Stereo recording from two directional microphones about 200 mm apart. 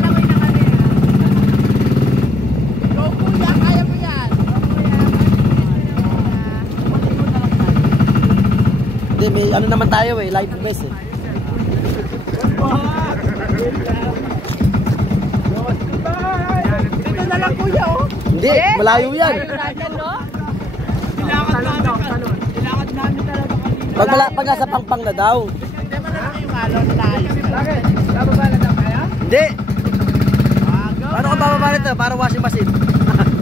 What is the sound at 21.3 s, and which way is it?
Boat, 10° right (ahead or behind).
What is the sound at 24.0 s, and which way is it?
Speech, 20° right (ahead or behind).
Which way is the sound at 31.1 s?
10° right (ahead or behind).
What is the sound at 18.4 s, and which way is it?
Speech, 20° right (ahead or behind).